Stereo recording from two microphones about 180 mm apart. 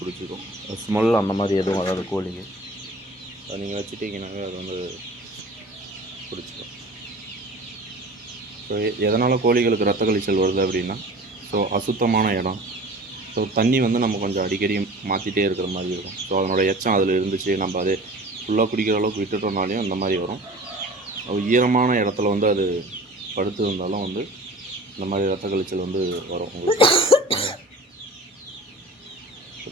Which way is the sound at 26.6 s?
30° left (ahead or behind).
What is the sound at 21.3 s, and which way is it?
Speech, 45° right (ahead or behind).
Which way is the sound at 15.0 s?
55° right (ahead or behind).